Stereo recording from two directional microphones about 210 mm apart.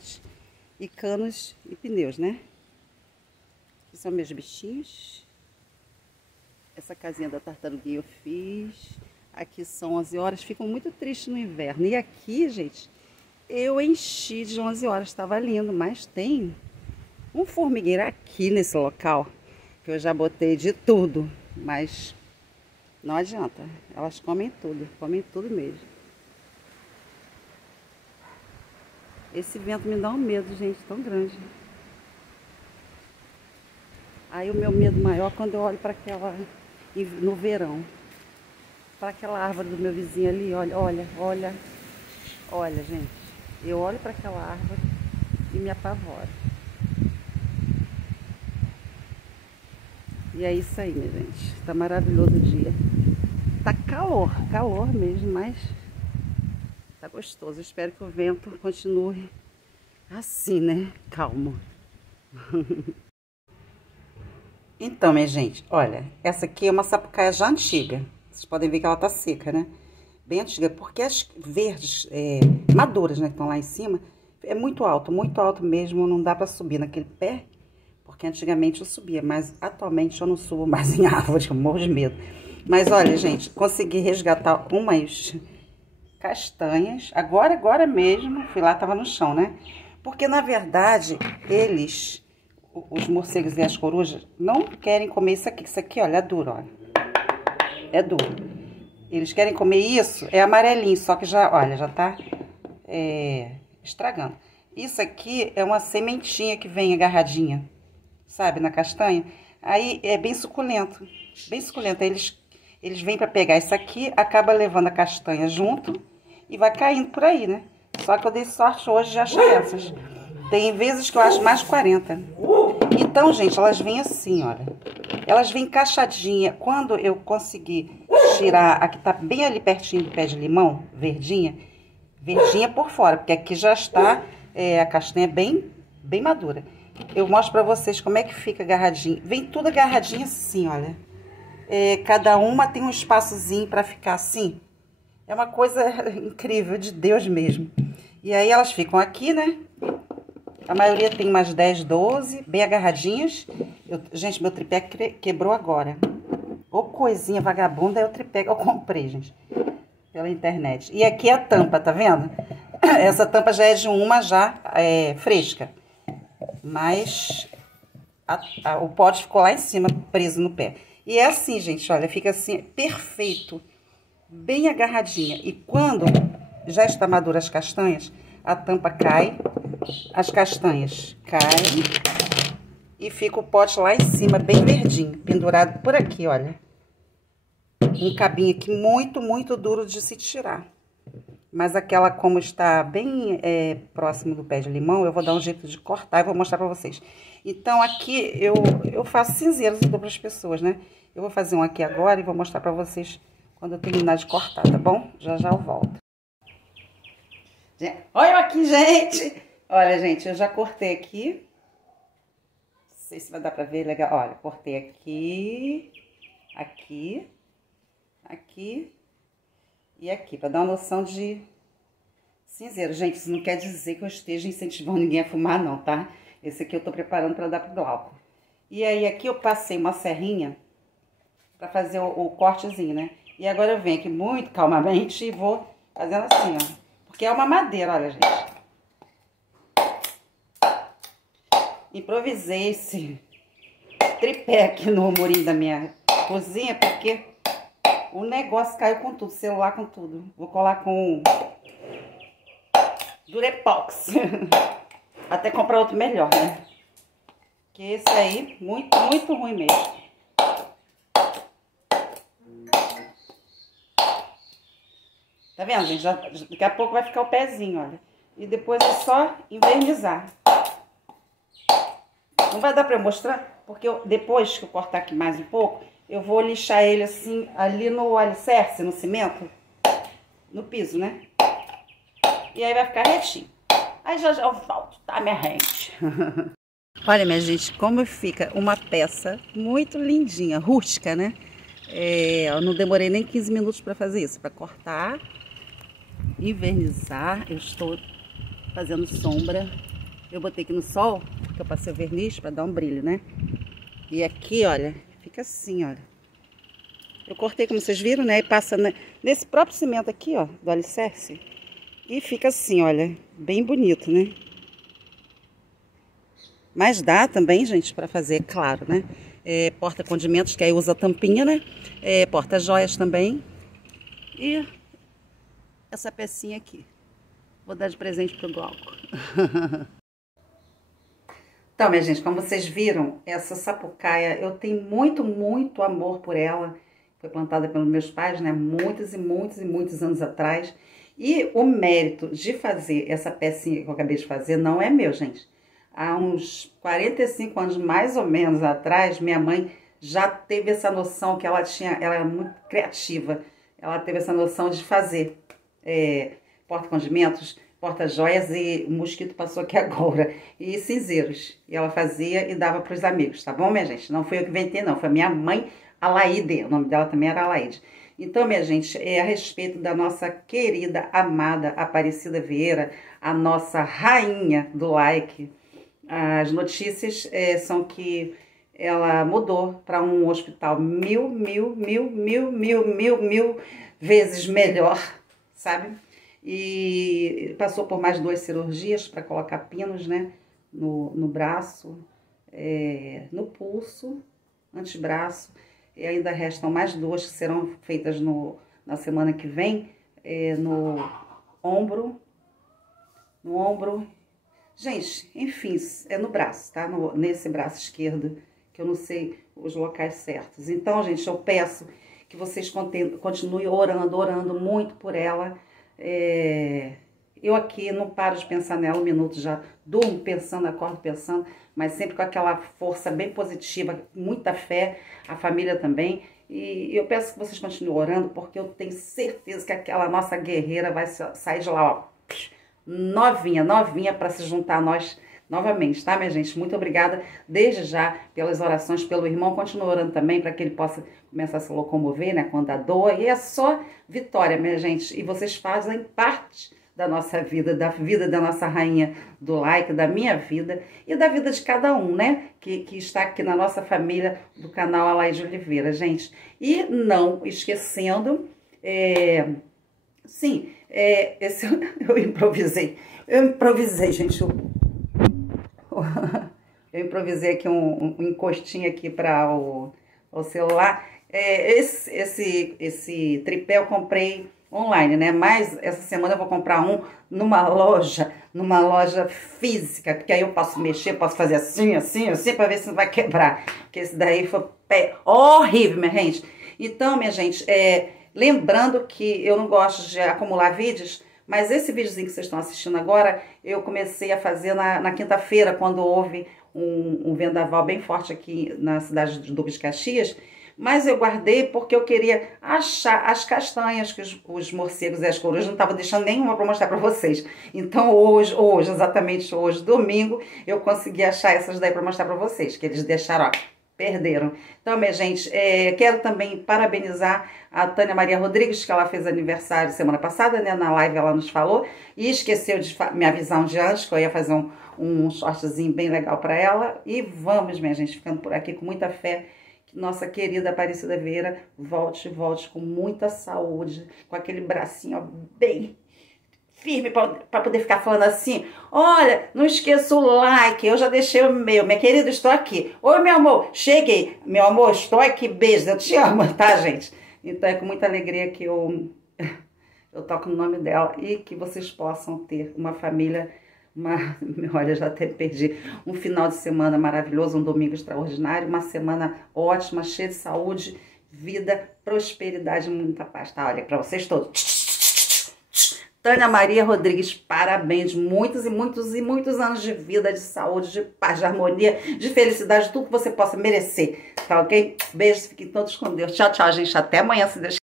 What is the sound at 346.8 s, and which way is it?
Speech, centre (ahead or behind).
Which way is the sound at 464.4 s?
20° left (ahead or behind).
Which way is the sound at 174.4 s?
5° right (ahead or behind).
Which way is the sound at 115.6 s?
5° right (ahead or behind).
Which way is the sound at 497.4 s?
5° right (ahead or behind).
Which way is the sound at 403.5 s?
5° right (ahead or behind).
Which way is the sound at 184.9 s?
5° right (ahead or behind).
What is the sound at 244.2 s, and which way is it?
Speech, centre (ahead or behind).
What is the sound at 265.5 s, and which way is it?
Speech, 5° right (ahead or behind).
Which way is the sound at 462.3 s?
10° right (ahead or behind).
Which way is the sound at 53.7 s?
Centre (ahead or behind).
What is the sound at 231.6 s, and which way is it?
Speech, centre (ahead or behind).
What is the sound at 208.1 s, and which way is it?
A woman's voice, centre (ahead or behind).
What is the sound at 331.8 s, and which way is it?
Speech, centre (ahead or behind).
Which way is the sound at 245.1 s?
15° right (ahead or behind).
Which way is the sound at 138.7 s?
5° right (ahead or behind).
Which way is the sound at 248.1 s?
Centre (ahead or behind).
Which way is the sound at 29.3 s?
5° left (ahead or behind).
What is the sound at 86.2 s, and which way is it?
Speech, 5° right (ahead or behind).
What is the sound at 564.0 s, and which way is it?
Rub, 5° right (ahead or behind).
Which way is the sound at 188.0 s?
5° right (ahead or behind).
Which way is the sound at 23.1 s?
Centre (ahead or behind).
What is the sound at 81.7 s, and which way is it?
Speech, 5° left (ahead or behind).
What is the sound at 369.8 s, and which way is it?
Speech, 5° right (ahead or behind).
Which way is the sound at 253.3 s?
5° right (ahead or behind).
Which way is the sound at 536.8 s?
Centre (ahead or behind).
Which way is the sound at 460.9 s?
10° right (ahead or behind).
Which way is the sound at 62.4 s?
Centre (ahead or behind).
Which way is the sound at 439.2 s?
5° right (ahead or behind).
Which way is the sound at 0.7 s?
Centre (ahead or behind).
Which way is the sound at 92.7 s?
5° right (ahead or behind).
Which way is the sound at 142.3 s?
5° right (ahead or behind).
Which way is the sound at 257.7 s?
5° right (ahead or behind).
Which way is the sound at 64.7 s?
5° right (ahead or behind).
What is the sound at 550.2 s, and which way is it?
Speech, 5° right (ahead or behind).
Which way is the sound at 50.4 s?
Centre (ahead or behind).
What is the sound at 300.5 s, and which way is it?
Speech, 10° right (ahead or behind).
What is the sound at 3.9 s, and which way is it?
Speech, centre (ahead or behind).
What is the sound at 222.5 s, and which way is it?
A woman's voice, 5° right (ahead or behind).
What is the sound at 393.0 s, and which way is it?
A woman's voice, 5° right (ahead or behind).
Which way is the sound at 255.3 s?
5° right (ahead or behind).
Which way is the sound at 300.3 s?
10° right (ahead or behind).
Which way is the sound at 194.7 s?
5° right (ahead or behind).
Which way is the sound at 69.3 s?
10° right (ahead or behind).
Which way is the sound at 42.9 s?
10° right (ahead or behind).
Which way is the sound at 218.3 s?
5° left (ahead or behind).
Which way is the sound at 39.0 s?
Centre (ahead or behind).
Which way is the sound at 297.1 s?
5° right (ahead or behind).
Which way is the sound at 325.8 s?
5° right (ahead or behind).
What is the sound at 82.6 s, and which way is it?
Speech, 10° right (ahead or behind).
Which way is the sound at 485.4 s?
Centre (ahead or behind).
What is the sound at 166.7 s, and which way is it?
Speech, centre (ahead or behind).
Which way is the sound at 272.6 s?
5° right (ahead or behind).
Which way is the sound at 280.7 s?
Centre (ahead or behind).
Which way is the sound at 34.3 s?
Centre (ahead or behind).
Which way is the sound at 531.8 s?
5° right (ahead or behind).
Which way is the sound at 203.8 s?
10° left (ahead or behind).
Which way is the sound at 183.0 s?
5° right (ahead or behind).